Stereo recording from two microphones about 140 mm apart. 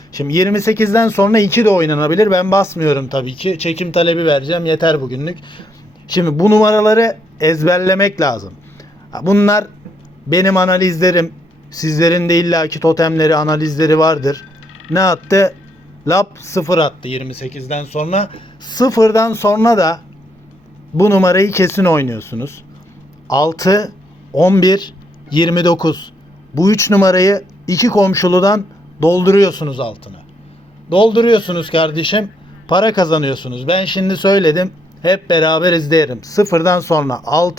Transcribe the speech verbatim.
Şimdi yirmi sekizden sonra iki de oynanabilir. Ben basmıyorum tabii ki. Çekim talebi vereceğim. Yeter bugünlük. Şimdi bu numaraları ezberlemek lazım. Bunlar benim analizlerim. Sizlerin de illaki totemleri, analizleri vardır. Ne attı? Lap sıfır attı yirmi sekizden sonra. sıfırdan sonra da bu numarayı kesin oynuyorsunuz. altı, on bir, yirmi dokuz. Bu üç numarayı iki komşuludan dolduruyorsunuz altına. Dolduruyorsunuz kardeşim. Para kazanıyorsunuz. Ben şimdi söyledim. Hep beraber izleyelim. sıfırdan sonra altı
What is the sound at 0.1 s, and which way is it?
Speech, 25° left (ahead or behind).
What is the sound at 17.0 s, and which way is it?
Speech, 40° left (ahead or behind).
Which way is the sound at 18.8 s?
25° left (ahead or behind).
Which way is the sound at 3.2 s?
40° left (ahead or behind).